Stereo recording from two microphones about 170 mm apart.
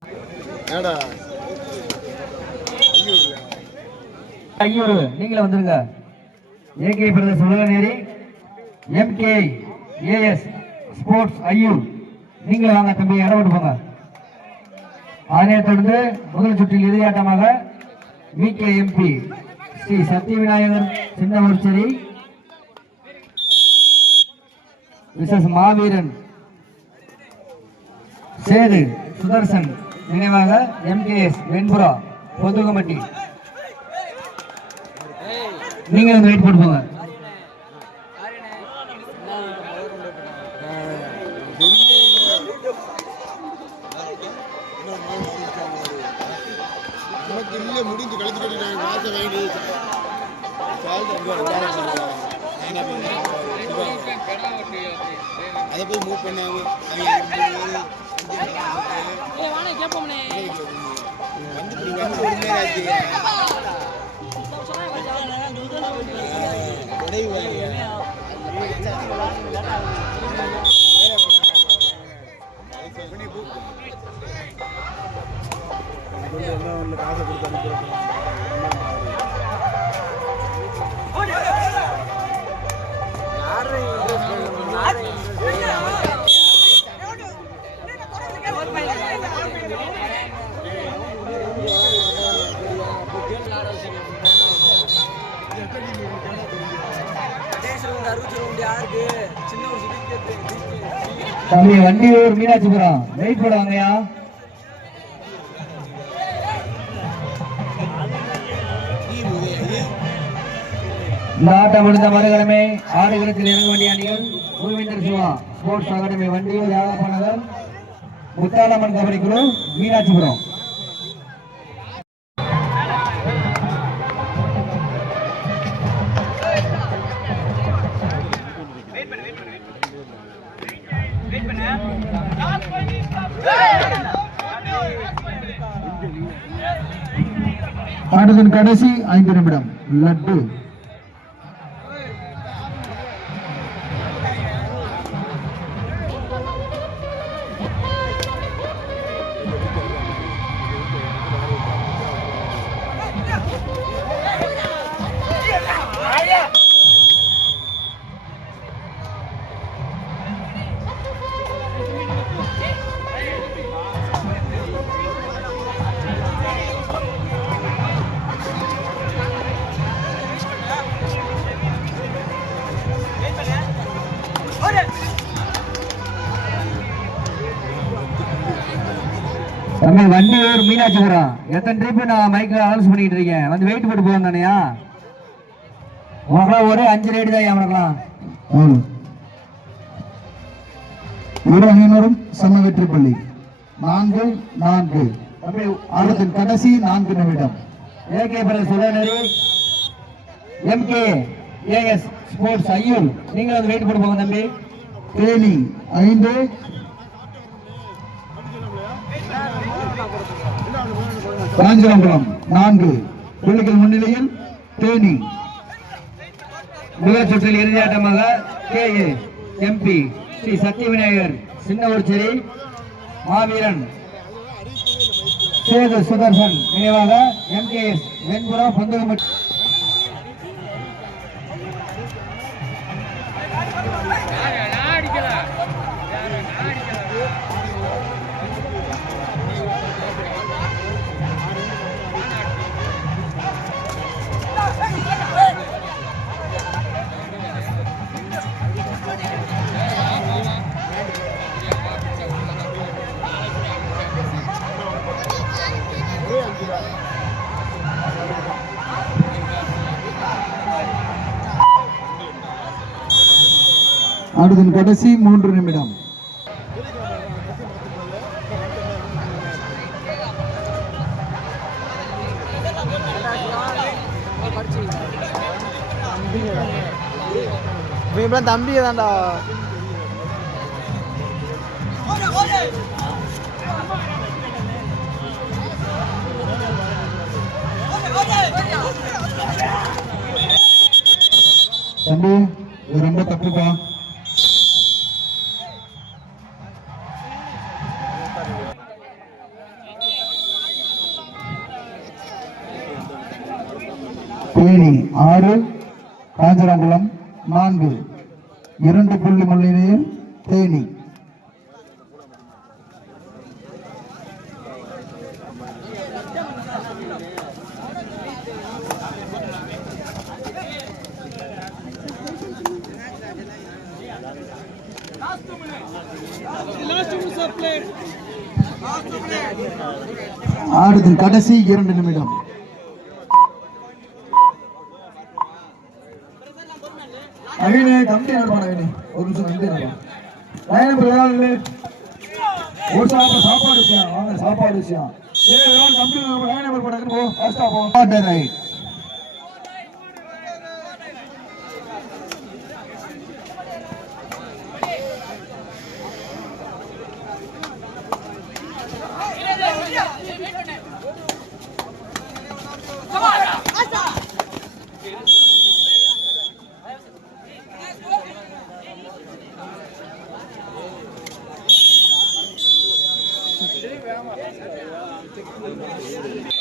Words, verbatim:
ஐயூர் நீங்களே வந்துருங்க. AK brothers Ulaganeri, MK as sports Aiyur நீங்களே வாங்க தம்பி, இடம் விட்டு போங்க. அதனைத் தொடர்ந்து முதல் சுற்றில் இறுதியாட்டமாக விகே எம்பி ஸ்ரீ சத்திய விநாயகர் சின்னவர்ச்சேரி விசஸ் மாவீரன் சேது சுதர்சன் நினைவாக எம்கேஎஸ் வெண்புரா பொதுகமட்டி நீங்க வெயிட் போட்டுக்கோங்க. முடிஞ்சு கழிச்சு மாசம் வேண்டி அதை போய் மூவ் பண்ணாங்க. காசை கொடுத்து அனுப்புறோம். தம்பி வண்டியூர் மீனாட்சிபுரம் வெயிட் போடுவாங்கயா. இந்த ஆட்டம் முடிந்த மறுகிழமை ஆடுகளத்தில் இறங்க வேண்டிய அணிகள் பூவேந்தர் சிவா ஸ்போர்ட்ஸ் அகாடமி வண்டியூர் யாகப்பநகர், முத்தாலம்மன் கபடி குழு மீனாட்சிபுரம். ஆட்டத்தின் கடைசி ஐந்து நிமிடம். லட்டு தம்பி வண்டியூர் மீனாட்சிபுரம் எத்தனை ட்ரிப் நான் மைக்கில் அனௌன்ஸ் பண்ணிட்டு இருக்கேன். வந்து வெயிட் போட்டு போவோம் தானையா? உனக்கெல்லாம் ஒரே அஞ்சு ரேட்டு தான் அவனுக்கலாம். இரு அணியினரும் சம வெற்றி புள்ளி. நான்கு நான்கு. ஆட்டத்தின் கடைசி நான்கு நிமிடம். ஏகே பிரதர்ஸ் உடனடி எம்கே ஏஎஸ் ஸ்போர்ட்ஸ் ஐயூர் நீங்க வந்து வெயிட் போட்டு போங்க தம்பி. தேனி ஐந்து காஞ்சிரங்குளம் நான்கு. புள்ளிகள் முன்னிலையில் தேனி. முதல் சுற்றில் இறுதியாட்டமாக K A MP Sri Sakthi Vinayagar சின்னவர்ச்சேரி மாவீரன் சேது சுதர்சன் நினைவாக எம்கேஎஸ் வெண்புறா பந்தகம். ஆட்டத்தின் கடைசி மூன்று நிமிடம். தம்பி தான்டா தம்பி ரொம்ப தப்புப்பா. தேனி ஆறு காஞ்சிரங்குளம் நான்கு. இரண்டு புள்ளி முன்னிலையில் தேனி. ஆட்டத்தின் கடைசி இரண்டு நிமிடம். அவினே கம்பி நடப்பான அவினே ஒரு நிமிஷம் வந்து லைன் பிரயாணங்களே ஒரு சாப்பாடு சாப்பாடு விஷயம் வாங்க சாப்பாடு விஷயம் ஏ வேற கம்பி லைன் நம்பர் போடுங்க போ ஃபாஸ்டா போ ஆட் ரைட்.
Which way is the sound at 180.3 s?
Centre (ahead or behind).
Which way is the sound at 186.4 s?
10° right (ahead or behind).